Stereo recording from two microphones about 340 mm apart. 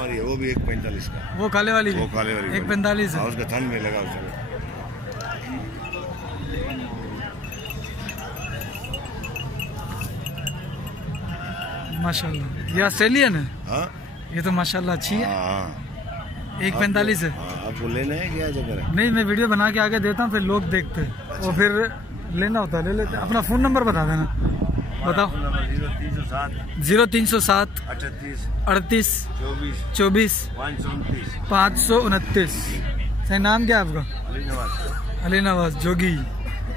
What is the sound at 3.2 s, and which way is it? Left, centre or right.
A man's voice, right.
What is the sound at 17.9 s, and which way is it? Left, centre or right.
A man's voice, centre.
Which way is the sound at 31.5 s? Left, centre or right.
Centre.